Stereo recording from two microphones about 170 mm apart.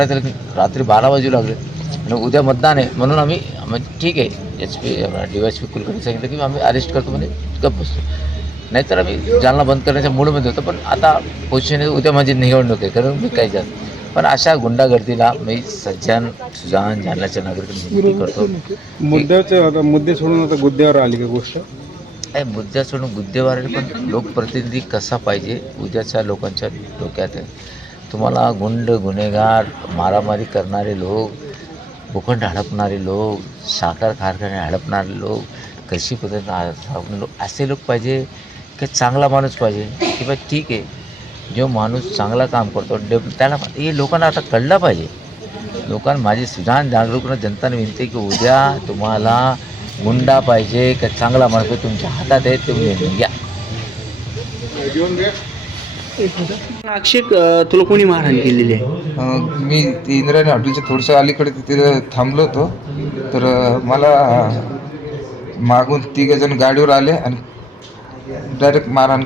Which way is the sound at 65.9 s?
40° left (ahead or behind).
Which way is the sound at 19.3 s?
55° right (ahead or behind).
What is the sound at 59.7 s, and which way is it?
A man's voice, 35° left (ahead or behind).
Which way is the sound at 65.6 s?
20° left (ahead or behind).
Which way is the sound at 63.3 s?
10° left (ahead or behind).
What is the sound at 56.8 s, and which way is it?
Speech, 25° right (ahead or behind).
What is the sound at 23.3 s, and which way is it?
Speech, 5° left (ahead or behind).